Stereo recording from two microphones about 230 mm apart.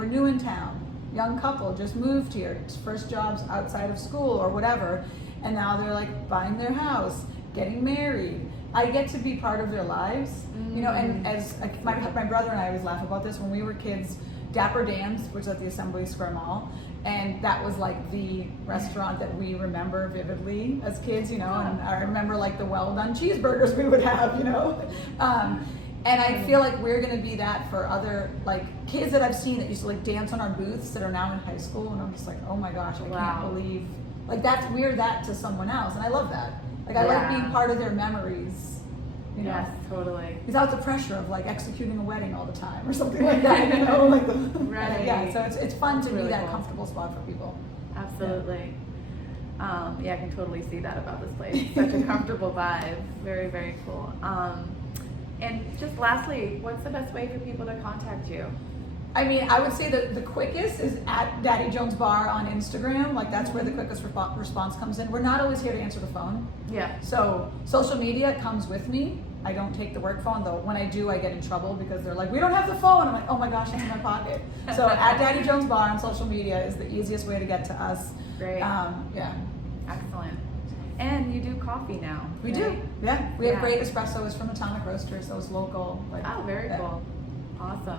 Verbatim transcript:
We're new in town, young couple just moved here, first jobs outside of school or whatever, and now they're like buying their house, getting married. I get to be part of their lives, mm. you know, and as like, my, my brother and I always laugh about this, when we were kids, Dapper Dan's, which is at the Assembly Square Mall, and that was like the restaurant that we remember vividly as kids, you know, and I remember like the well done cheeseburgers we would have, you know. Um, and I feel like we're gonna be that for other like kids that I've seen that used to like dance on our booths that are now in high school, and I'm just like, oh my gosh, I wow. can't believe, like that's, we're that to someone else, and I love that. Like I yeah. like being part of their memories. You know? Yes, totally. Without the pressure of like executing a wedding all the time or something like that, you know? Like the, right. Yeah, so it's it's fun to it's really be that cool. comfortable spot for people. Absolutely. Yeah. Um, yeah, I can totally see that about this place. Such a comfortable vibe. Very, very cool. Um, and just lastly, what's the best way for people to contact you? I mean, I would say that the quickest is at Daddy Jones Bar on Instagram. Like that's where the quickest rep- response comes in. We're not always here to answer the phone. Yeah. So social media comes with me. I don't take the work phone, though. When I do, I get in trouble because they're like, we don't have the phone. I'm like, oh my gosh, it's in my pocket. So at Daddy Jones Bar on social media is the easiest way to get to us. Great. Um, yeah. Excellent. And you do coffee now. We right? do. Yeah. We yeah. have great espressos from Atomic Roasters, those local. Like, oh, very yeah. cool. Awesome.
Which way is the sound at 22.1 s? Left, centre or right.
Centre.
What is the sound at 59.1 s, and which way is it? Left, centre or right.
A woman's voice, centre.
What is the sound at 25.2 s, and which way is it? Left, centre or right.
Speech, centre.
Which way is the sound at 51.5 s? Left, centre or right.
Centre.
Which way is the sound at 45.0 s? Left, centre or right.
Centre.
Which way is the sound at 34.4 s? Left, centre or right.
Centre.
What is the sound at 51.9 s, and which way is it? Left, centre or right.
A woman's voice, centre.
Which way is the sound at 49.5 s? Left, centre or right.
Centre.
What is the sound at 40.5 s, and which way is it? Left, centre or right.
Speech, centre.